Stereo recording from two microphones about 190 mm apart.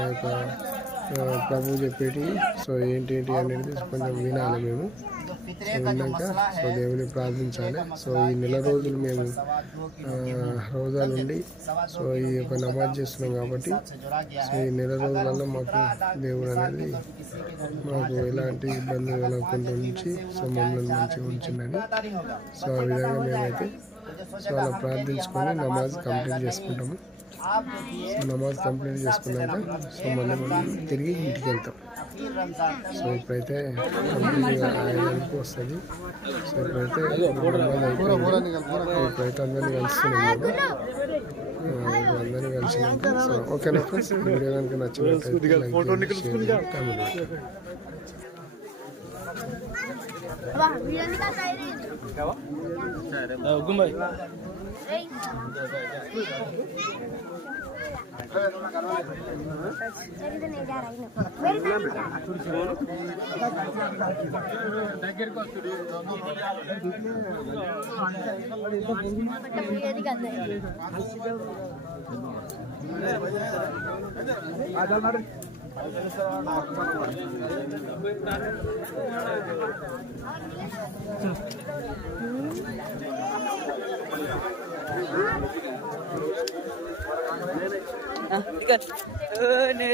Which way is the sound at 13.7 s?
35° right (ahead or behind).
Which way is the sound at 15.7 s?
50° right (ahead or behind).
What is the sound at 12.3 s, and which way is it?
Speech, centre (ahead or behind).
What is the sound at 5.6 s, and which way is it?
Speech, 25° right (ahead or behind).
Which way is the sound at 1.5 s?
Centre (ahead or behind).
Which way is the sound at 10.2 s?
Centre (ahead or behind).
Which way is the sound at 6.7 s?
Centre (ahead or behind).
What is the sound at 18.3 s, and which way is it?
Speech, centre (ahead or behind).